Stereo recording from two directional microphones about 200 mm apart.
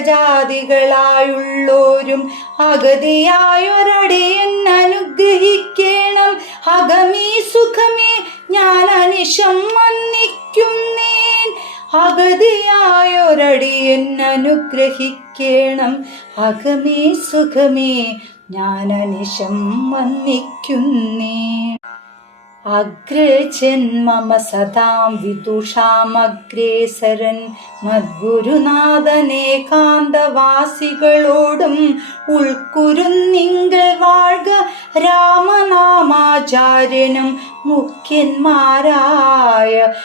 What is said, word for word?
ജാതികളായുള്ളോരും അഗതിയായൊരടിയൻ അനുഗ്രഹിക്കണം. അകമേ സുഖമേ ഞാൻ അനിശം വന്ദിക്കുന്നേൻ. അഗതിയായൊരടിയൻ അനുഗ്രഹിക്കണം. അകമേ സുഖമേ ഞാൻ അനിശം വന്ദിക്കുന്നേൻ. അഗ്രജൻ മമ സദാം വിദുഷാമഗ്രേസരൻ മദ്ഗുരുനാഥനേകാന്തവാസികളോടും ഉൾക്കുരുന്നിങ്കൽ വാഴ്ക രാമനാമാചാര്യനും മുഖ്യന്മാരായ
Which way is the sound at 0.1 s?
30° right (ahead or behind).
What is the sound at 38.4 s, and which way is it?
Music, 30° right (ahead or behind).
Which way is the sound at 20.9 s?
30° right (ahead or behind).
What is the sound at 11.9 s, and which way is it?
Speech, 30° right (ahead or behind).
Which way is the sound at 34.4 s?
30° right (ahead or behind).